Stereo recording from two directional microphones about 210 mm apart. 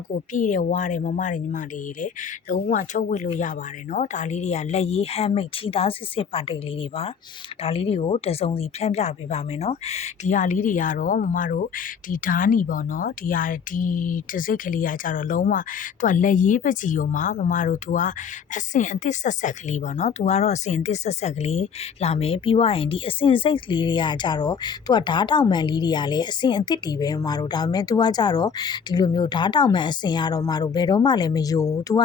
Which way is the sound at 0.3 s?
35° left (ahead or behind).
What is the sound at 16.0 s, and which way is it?
Speech, 40° left (ahead or behind).